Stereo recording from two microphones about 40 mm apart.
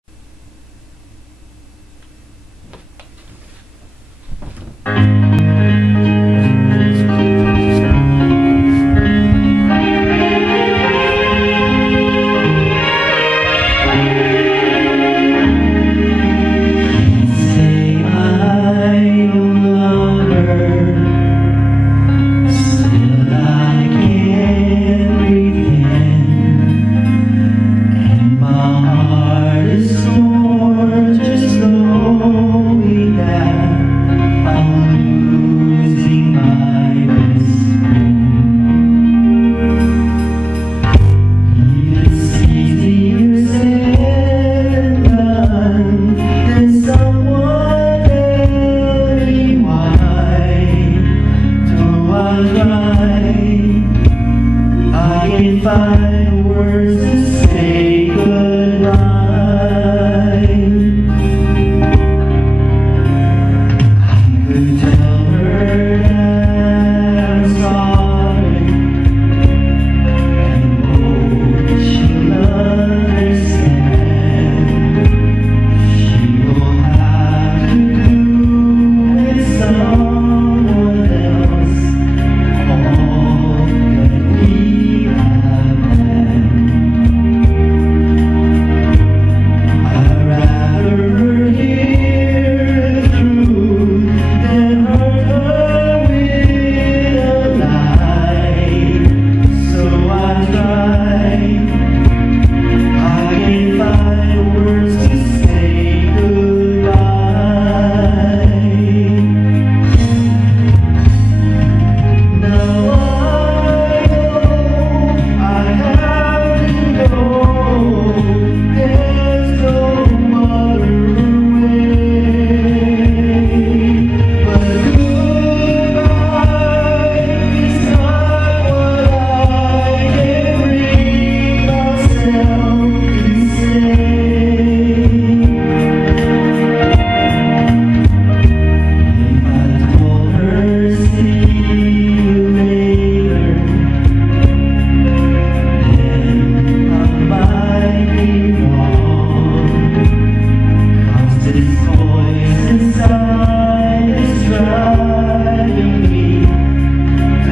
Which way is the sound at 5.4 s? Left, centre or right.
Centre.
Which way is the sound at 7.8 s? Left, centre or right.
Left.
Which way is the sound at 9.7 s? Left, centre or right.
Left.